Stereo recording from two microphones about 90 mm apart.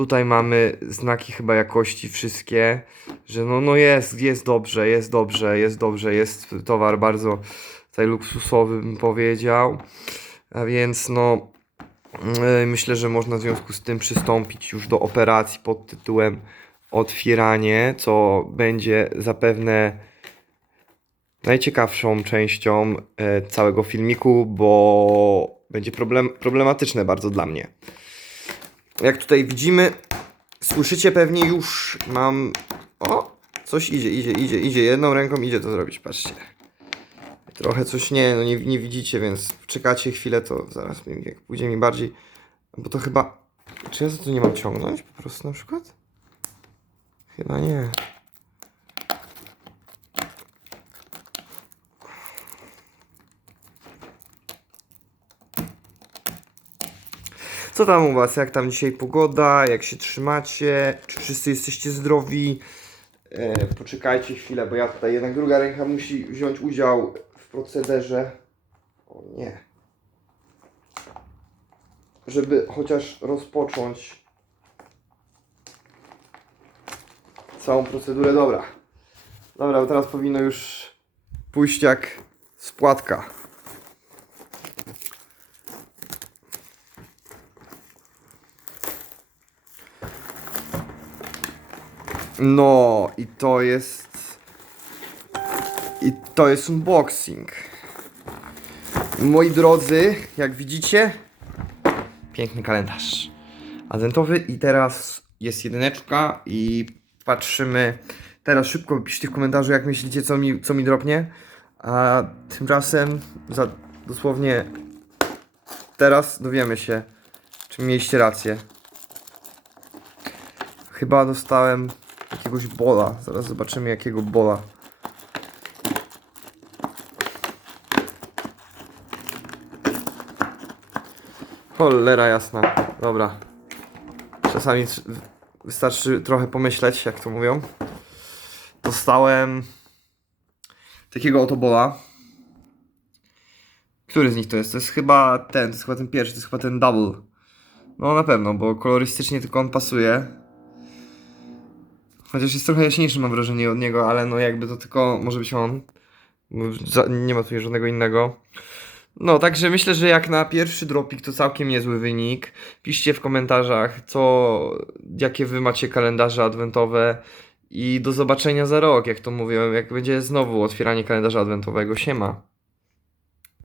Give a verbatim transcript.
Tutaj mamy znaki chyba jakości wszystkie, że no, no jest, jest dobrze, jest dobrze, jest dobrze, jest towar bardzo tutaj luksusowy, bym powiedział. A więc no yy, myślę, że można w związku z tym przystąpić już do operacji pod tytułem otwieranie, co będzie zapewne najciekawszą częścią yy, całego filmiku, bo będzie problem, problematyczne bardzo dla mnie. Jak tutaj widzimy, słyszycie pewnie już, mam... O, coś idzie, idzie, idzie, idzie. Jedną ręką idzie to zrobić, patrzcie. Trochę coś nie, no nie, nie widzicie, więc czekacie chwilę, to zaraz jak pójdzie mi bardziej... Bo to chyba... Czy ja za to nie mam ciągnąć po prostu na przykład? Chyba nie. Co tam u was? Jak tam dzisiaj pogoda? Jak się trzymacie? Czy wszyscy jesteście zdrowi? E, poczekajcie chwilę, bo ja tutaj jednak druga ręka musi wziąć udział w procederze. O nie. Żeby chociaż rozpocząć całą procedurę. Dobra. Dobra, bo teraz powinno już pójść jak z płatka. No i to jest i to jest unboxing. Moi drodzy, jak widzicie, piękny kalendarz adwentowy i teraz jest jedyneczka i patrzymy. Teraz szybko piszcie w komentarzu, jak myślicie, co mi, co mi dropnie. A tymczasem za dosłownie teraz dowiemy się, czy mieliście rację. Chyba dostałem jakiegoś bola. Zaraz zobaczymy, jakiego bola. Cholera jasna. Dobra. Czasami wystarczy trochę pomyśleć, jak to mówią. Dostałem takiego oto bola. Który z nich to jest? To jest chyba ten, to jest chyba ten pierwszy, to jest chyba ten double. No na pewno, bo kolorystycznie tylko on pasuje. Chociaż jest trochę jaśniejszy, mam wrażenie, od niego, ale no jakby to tylko może być on. Nie ma tu żadnego innego. No, także myślę, że jak na pierwszy dropik to całkiem niezły wynik. Piszcie w komentarzach, co, jakie wy macie kalendarze adwentowe. I do zobaczenia za rok, jak to mówią, jak będzie znowu otwieranie kalendarza adwentowego. Siema.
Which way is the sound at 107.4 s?
15° right (ahead or behind).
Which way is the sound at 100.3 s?
20° right (ahead or behind).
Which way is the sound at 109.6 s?
35° right (ahead or behind).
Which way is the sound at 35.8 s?
15° right (ahead or behind).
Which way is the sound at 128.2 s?
30° left (ahead or behind).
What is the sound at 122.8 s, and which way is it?
Speech, 45° right (ahead or behind).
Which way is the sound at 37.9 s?
50° right (ahead or behind).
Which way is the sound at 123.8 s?
40° right (ahead or behind).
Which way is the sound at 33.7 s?
35° right (ahead or behind).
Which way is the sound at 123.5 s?
60° right (ahead or behind).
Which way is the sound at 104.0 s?
20° left (ahead or behind).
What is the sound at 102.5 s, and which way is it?
Speech, 25° right (ahead or behind).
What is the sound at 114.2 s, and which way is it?
Speech, 30° right (ahead or behind).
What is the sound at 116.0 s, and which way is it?
Speech, 20° right (ahead or behind).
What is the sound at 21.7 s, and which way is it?
Speech, 15° right (ahead or behind).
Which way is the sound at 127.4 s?
5° right (ahead or behind).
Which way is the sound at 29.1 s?
25° right (ahead or behind).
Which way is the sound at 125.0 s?
10° right (ahead or behind).